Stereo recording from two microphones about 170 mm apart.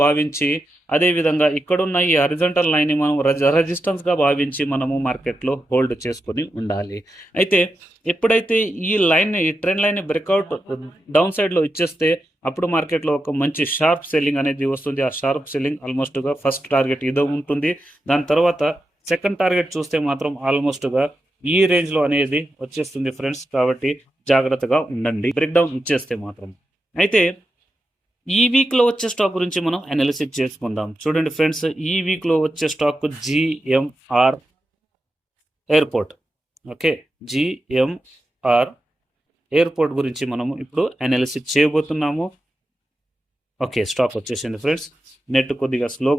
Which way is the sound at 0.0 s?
15° left (ahead or behind).